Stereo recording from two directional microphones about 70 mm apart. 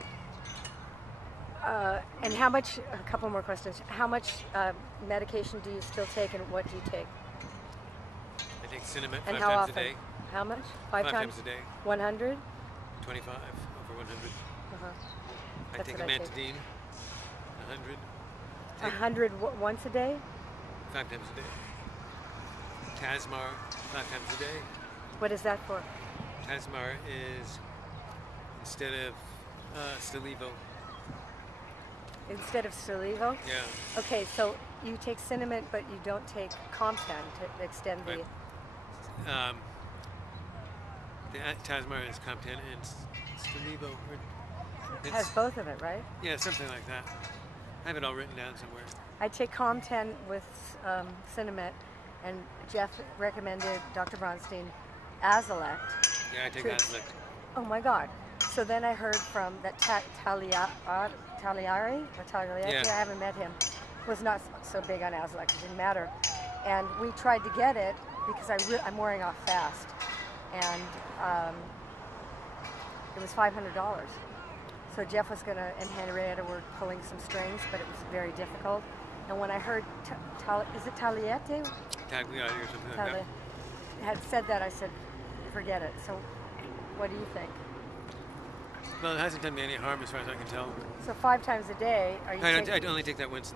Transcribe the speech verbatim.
Uh, and how much, a couple more questions, how much uh, medication do you still take and what do you take? I take cinnamon five times often? a day. How much? Five, five times? times a day. one hundred? twenty-five, over one hundred. Uh-huh. I take amantadine, one hundred. A hundred once a day? Five times a day. Tasmar, five times a day. What is that for? Tasmar is instead of uh, Stalevo. Instead of Stalevo? Yeah. Okay, so you take Cinnamate, but you don't take Comtan to extend the... Right. Um, the Tasmar is Comtan and Stalevo. It has both of it, right? Yeah, something like that. I have it all written down somewhere. I take Comtan with um, Cinnamate, and Jeff recommended Doctor Bronstein Azilect. Yeah, I take Azilect. Oh my God! So then I heard from that ta Talia uh, Taliari, or Taliari, yeah. I haven't met him, was not so big on Azilect. It didn't matter, and we tried to get it because I re I'm wearing off fast, and um, it was five hundred dollars. So Jeff was going to, and Henrietta were pulling some strings, but it was very difficult. And when I heard, is it Tagliati? Tagliati or something like that. Had said that, I said, forget it. So what do you think? Well, it hasn't done me any harm as far as I can tell. So five times a day, are you I, taking... I only take that once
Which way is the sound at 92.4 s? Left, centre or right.
Centre.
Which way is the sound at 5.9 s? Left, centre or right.
Left.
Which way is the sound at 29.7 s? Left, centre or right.
Left.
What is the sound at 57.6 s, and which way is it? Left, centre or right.
Speech, centre.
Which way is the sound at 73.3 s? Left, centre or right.
Centre.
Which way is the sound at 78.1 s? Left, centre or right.
Centre.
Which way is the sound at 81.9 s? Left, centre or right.
Centre.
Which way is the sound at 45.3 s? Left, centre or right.
Left.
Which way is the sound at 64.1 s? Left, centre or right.
Left.